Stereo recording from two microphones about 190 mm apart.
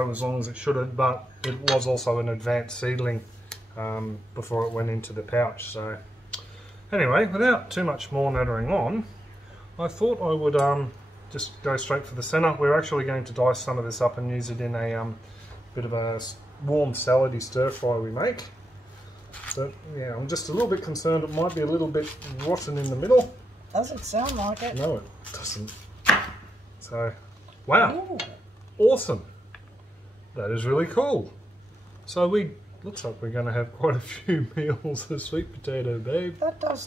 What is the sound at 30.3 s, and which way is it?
Speech, 5° left (ahead or behind).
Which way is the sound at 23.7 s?
35° right (ahead or behind).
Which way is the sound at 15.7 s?
20° left (ahead or behind).